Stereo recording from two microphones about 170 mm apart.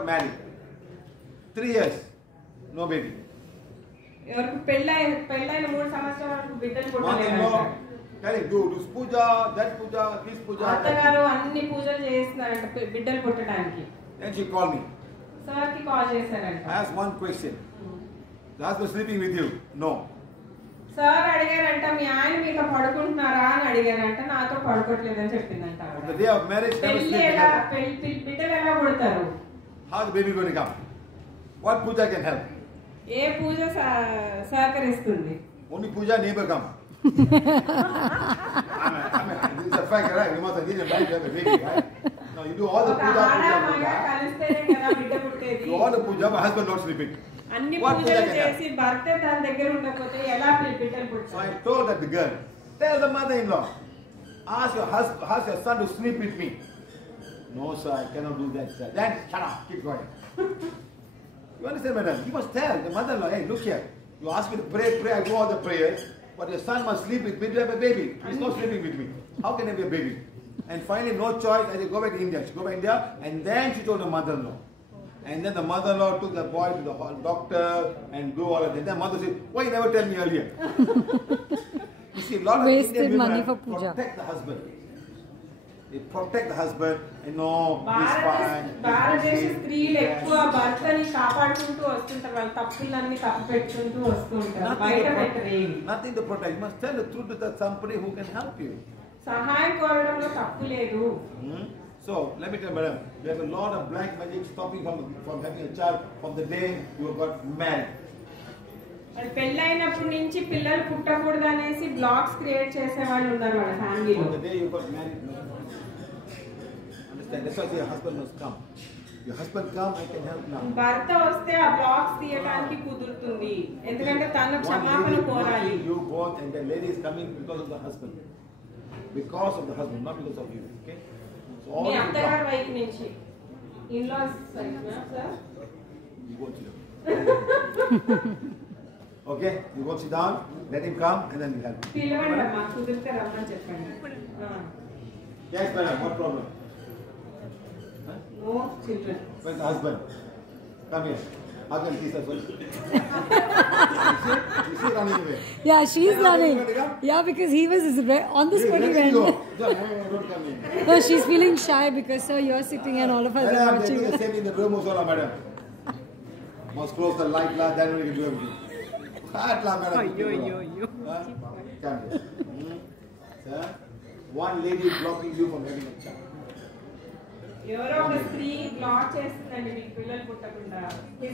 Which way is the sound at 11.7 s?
25° right (ahead or behind).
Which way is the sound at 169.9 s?
70° right (ahead or behind).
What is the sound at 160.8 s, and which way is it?
A woman's voice, 30° right (ahead or behind).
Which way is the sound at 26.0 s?
10° right (ahead or behind).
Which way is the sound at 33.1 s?
35° right (ahead or behind).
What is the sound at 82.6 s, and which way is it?
A woman's voice, 30° right (ahead or behind).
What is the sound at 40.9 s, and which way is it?
Speech, 35° right (ahead or behind).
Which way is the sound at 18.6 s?
10° right (ahead or behind).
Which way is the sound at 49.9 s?
20° right (ahead or behind).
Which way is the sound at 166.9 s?
35° right (ahead or behind).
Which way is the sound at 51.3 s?
15° right (ahead or behind).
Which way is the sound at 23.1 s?
25° right (ahead or behind).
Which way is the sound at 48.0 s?
40° right (ahead or behind).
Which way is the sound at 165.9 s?
25° right (ahead or behind).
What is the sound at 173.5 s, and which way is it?
Speech, 25° right (ahead or behind).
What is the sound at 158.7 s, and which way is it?
Chuckle, 40° right (ahead or behind).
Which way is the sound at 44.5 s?
25° right (ahead or behind).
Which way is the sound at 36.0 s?
10° right (ahead or behind).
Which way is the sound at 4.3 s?
45° right (ahead or behind).